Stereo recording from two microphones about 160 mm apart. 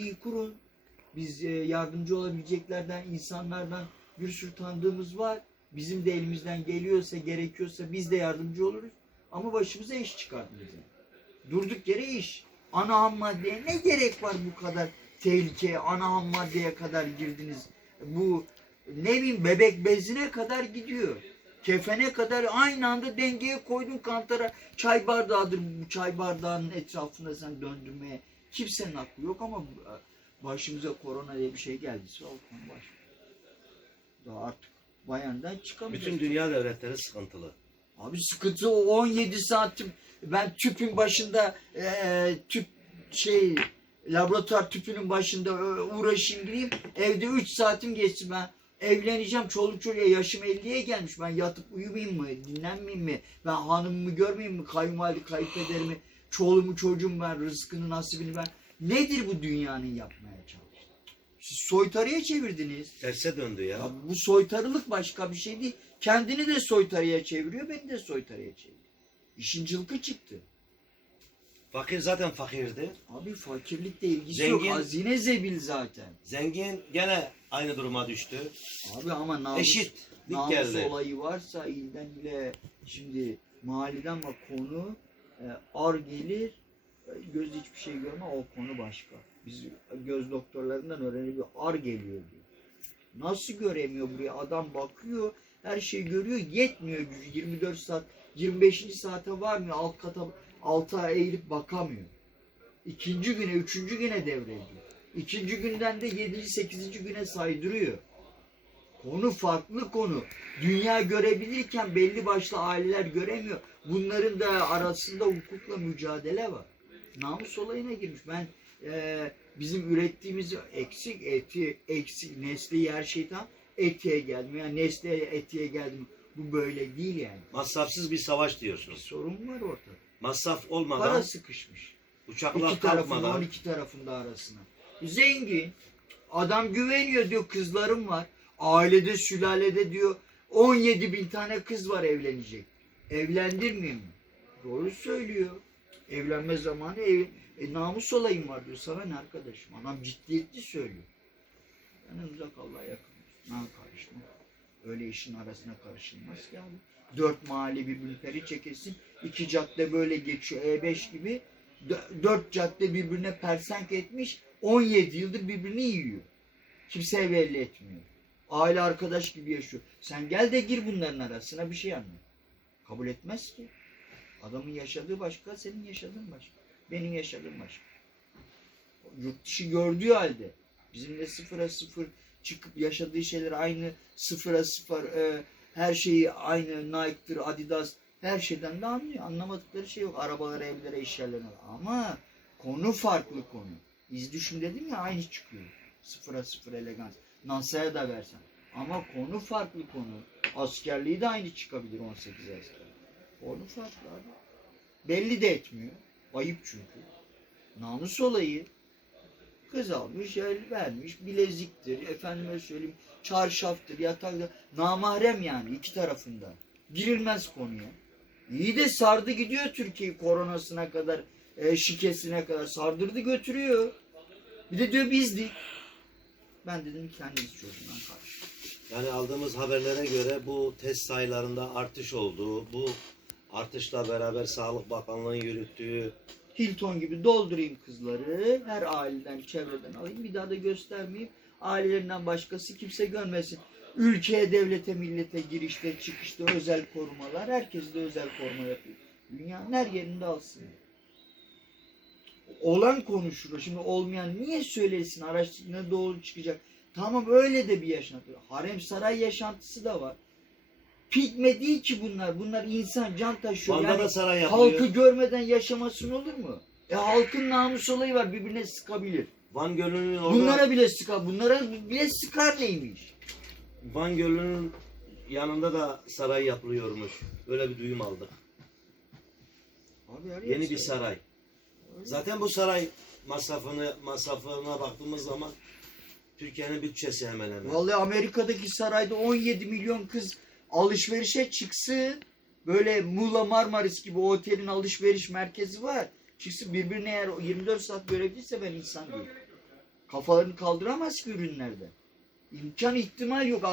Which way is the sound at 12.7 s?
Centre (ahead or behind).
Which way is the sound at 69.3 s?
5° right (ahead or behind).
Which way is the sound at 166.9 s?
5° left (ahead or behind).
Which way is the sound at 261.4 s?
Centre (ahead or behind).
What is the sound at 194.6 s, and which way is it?
Speech, 10° left (ahead or behind).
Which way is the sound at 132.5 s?
10° left (ahead or behind).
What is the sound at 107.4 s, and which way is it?
A man's voice, 10° left (ahead or behind).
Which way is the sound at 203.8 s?
5° left (ahead or behind).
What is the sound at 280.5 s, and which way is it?
Speech, 20° left (ahead or behind).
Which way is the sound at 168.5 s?
Centre (ahead or behind).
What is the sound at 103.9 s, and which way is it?
A man's voice, 5° left (ahead or behind).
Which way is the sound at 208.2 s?
5° left (ahead or behind).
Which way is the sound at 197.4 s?
10° left (ahead or behind).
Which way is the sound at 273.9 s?
10° left (ahead or behind).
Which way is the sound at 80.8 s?
5° right (ahead or behind).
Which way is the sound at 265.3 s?
Centre (ahead or behind).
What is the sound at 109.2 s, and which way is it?
A man's voice, 10° left (ahead or behind).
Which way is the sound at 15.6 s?
Centre (ahead or behind).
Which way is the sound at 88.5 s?
10° left (ahead or behind).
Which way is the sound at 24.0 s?
10° left (ahead or behind).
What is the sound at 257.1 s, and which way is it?
Speech, 5° left (ahead or behind).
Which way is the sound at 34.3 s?
5° right (ahead or behind).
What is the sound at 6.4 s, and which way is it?
A man's voice, centre (ahead or behind).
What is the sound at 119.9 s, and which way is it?
Speech, 5° left (ahead or behind).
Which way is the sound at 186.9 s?
5° left (ahead or behind).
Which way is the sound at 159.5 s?
5° left (ahead or behind).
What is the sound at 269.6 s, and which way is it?
A man's voice, 10° left (ahead or behind).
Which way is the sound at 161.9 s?
5° left (ahead or behind).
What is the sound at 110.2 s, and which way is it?
A man's voice, centre (ahead or behind).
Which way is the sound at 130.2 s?
20° left (ahead or behind).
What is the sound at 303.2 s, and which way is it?
Speech, 10° right (ahead or behind).